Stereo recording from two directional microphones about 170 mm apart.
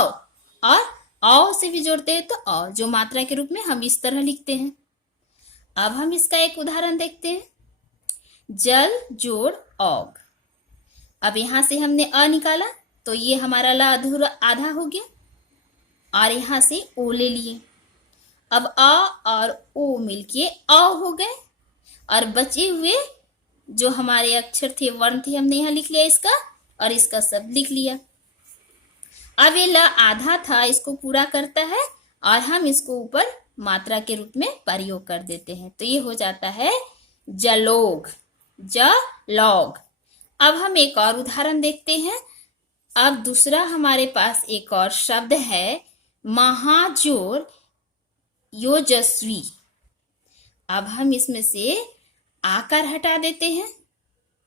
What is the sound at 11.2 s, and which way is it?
A woman's voice, 40° left (ahead or behind).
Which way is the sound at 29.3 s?
40° left (ahead or behind).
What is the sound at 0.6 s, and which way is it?
A woman's voice, 40° left (ahead or behind).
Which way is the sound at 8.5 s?
40° left (ahead or behind).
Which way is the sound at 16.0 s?
40° left (ahead or behind).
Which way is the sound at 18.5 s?
35° left (ahead or behind).